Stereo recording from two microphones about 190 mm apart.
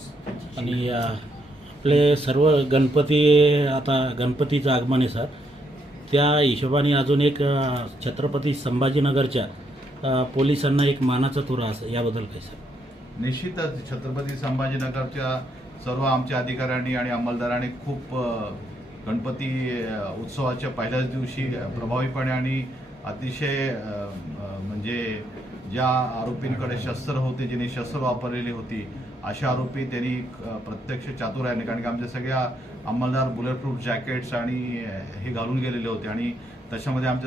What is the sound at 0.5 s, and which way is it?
Speech, 30° right (ahead or behind).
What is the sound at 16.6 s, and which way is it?
A man's voice, 5° left (ahead or behind).